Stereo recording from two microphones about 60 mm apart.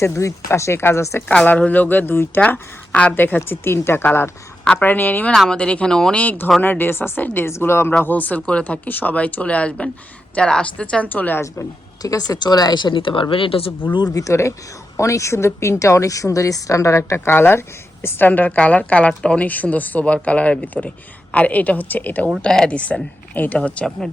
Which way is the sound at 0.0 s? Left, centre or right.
Left.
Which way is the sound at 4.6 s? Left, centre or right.
Left.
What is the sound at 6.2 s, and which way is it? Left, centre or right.
A woman's voice, left.